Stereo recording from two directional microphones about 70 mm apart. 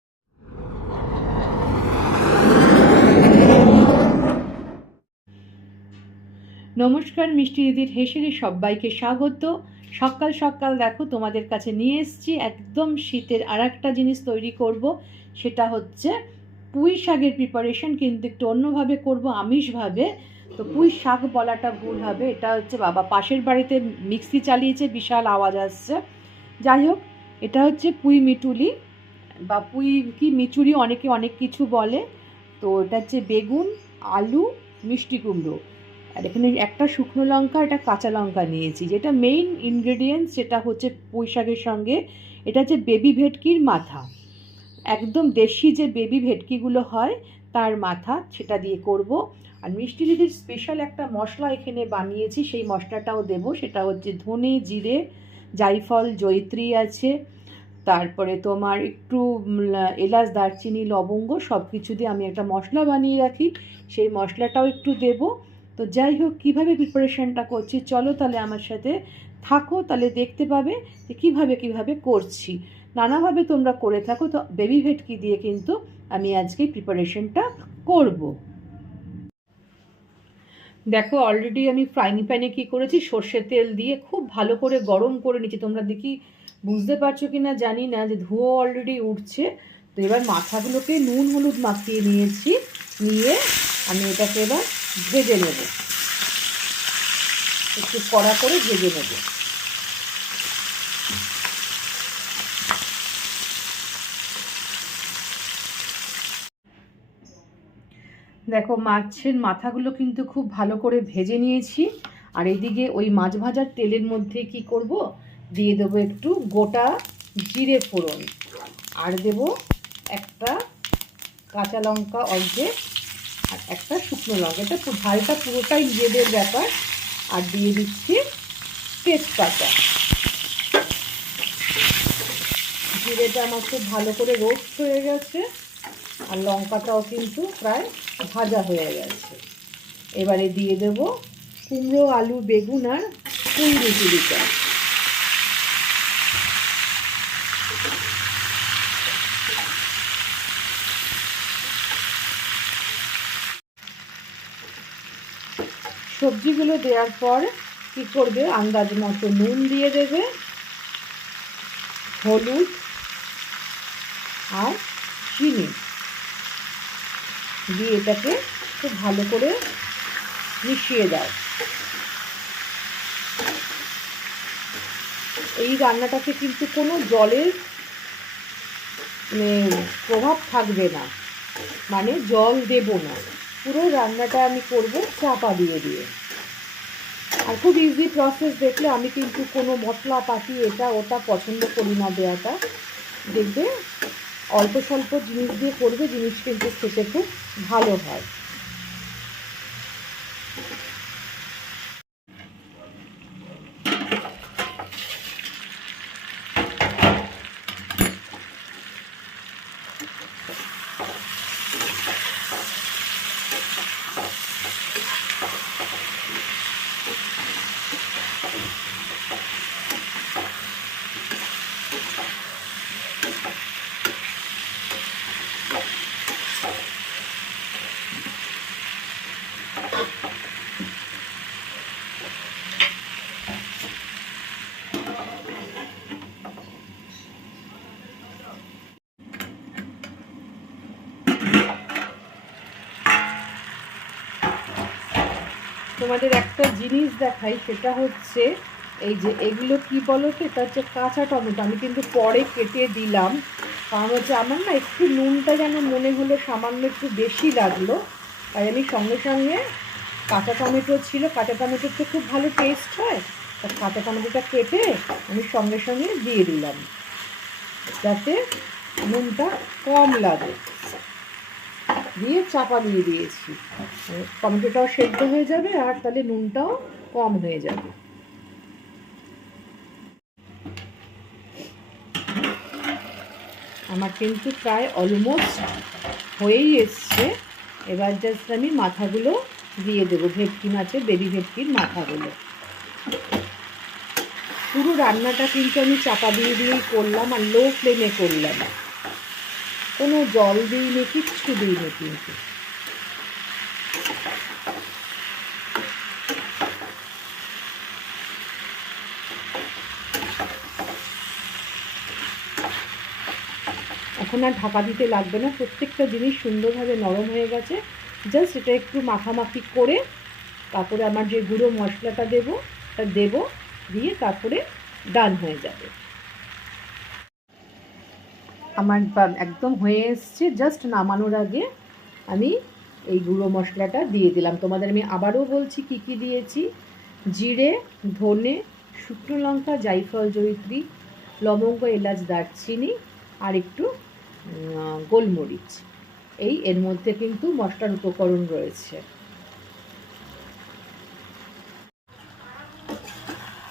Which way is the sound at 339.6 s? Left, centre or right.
Left.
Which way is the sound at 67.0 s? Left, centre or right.
Right.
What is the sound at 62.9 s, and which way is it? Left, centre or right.
Speech, right.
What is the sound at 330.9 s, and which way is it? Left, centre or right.
A woman's voice, left.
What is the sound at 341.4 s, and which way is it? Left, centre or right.
A woman's voice, left.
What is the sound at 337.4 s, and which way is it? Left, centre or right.
Speech, left.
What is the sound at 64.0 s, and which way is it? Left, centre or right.
Speech, right.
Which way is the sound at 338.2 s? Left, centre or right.
Left.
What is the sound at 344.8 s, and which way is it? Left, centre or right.
A woman's voice, left.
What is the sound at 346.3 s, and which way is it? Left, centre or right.
Speech, left.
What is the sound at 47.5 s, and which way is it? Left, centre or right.
Speech, right.